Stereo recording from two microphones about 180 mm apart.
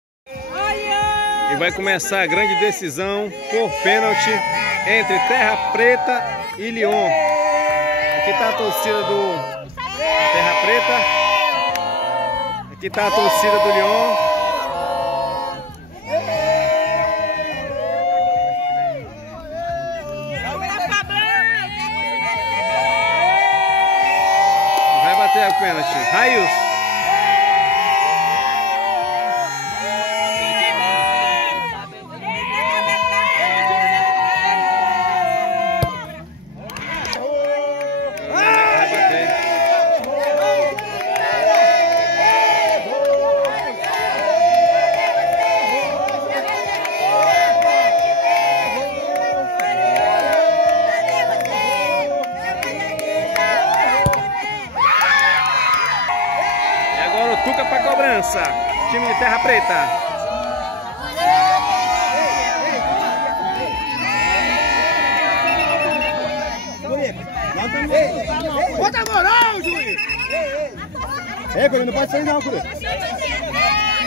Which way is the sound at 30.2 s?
40° right (ahead or behind).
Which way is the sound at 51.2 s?
65° right (ahead or behind).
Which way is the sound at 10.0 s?
20° right (ahead or behind).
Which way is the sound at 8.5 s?
5° right (ahead or behind).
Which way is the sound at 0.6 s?
70° right (ahead or behind).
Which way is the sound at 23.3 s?
40° right (ahead or behind).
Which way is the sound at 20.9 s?
55° right (ahead or behind).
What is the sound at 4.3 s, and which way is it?
Speech, 65° right (ahead or behind).